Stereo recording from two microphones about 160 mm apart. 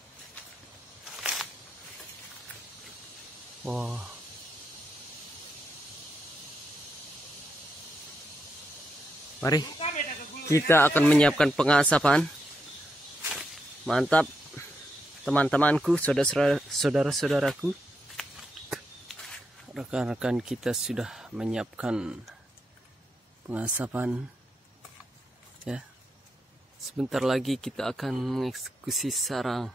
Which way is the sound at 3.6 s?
5° right (ahead or behind).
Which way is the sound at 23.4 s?
10° right (ahead or behind).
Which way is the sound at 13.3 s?
Centre (ahead or behind).